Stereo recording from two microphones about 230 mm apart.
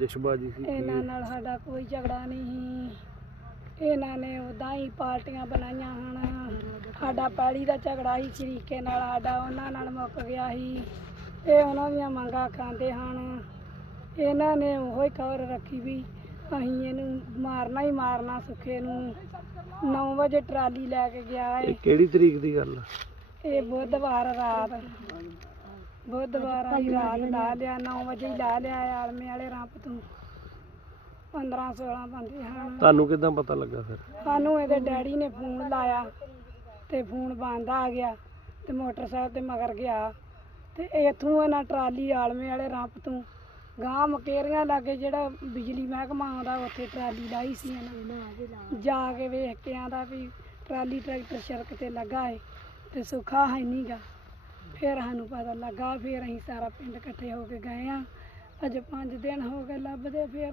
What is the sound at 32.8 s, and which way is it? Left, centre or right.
Speech, right.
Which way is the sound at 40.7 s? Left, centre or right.
Centre.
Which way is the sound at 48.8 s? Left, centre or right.
Centre.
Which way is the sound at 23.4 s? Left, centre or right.
Centre.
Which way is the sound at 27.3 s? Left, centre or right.
Centre.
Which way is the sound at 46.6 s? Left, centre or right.
Centre.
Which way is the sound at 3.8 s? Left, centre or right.
Centre.